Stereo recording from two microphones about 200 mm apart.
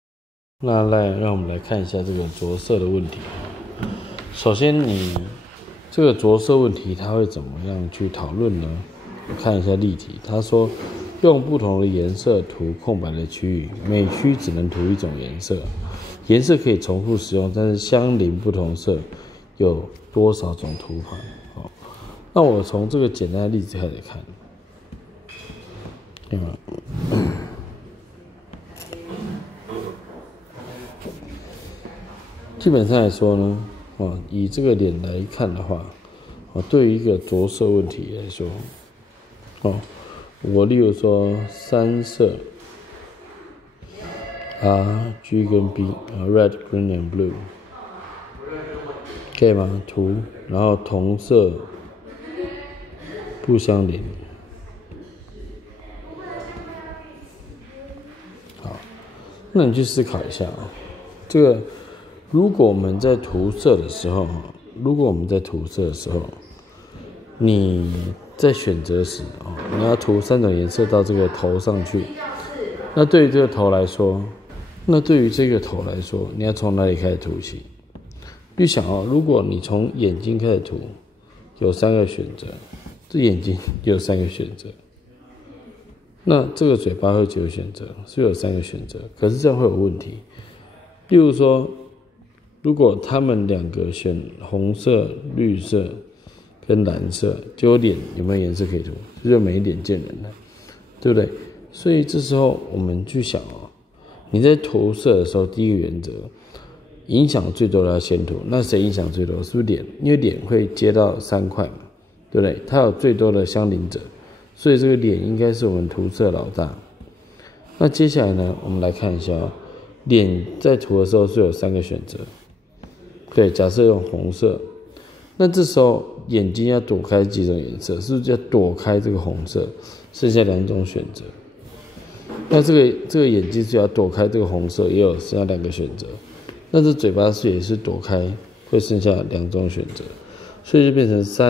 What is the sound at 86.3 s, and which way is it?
Speech, 25° left (ahead or behind).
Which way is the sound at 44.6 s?
25° left (ahead or behind).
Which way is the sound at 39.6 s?
30° left (ahead or behind).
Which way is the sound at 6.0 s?
15° left (ahead or behind).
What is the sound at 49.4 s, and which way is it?
Speech, 25° left (ahead or behind).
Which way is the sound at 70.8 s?
20° left (ahead or behind).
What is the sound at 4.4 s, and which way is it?
Speech, 25° left (ahead or behind).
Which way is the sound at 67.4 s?
30° left (ahead or behind).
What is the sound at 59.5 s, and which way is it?
Speech, 25° left (ahead or behind).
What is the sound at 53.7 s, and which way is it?
Speech, 30° left (ahead or behind).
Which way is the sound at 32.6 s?
25° left (ahead or behind).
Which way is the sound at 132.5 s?
20° left (ahead or behind).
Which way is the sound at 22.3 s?
25° left (ahead or behind).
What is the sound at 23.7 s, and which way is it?
Speech, 25° left (ahead or behind).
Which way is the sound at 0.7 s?
20° left (ahead or behind).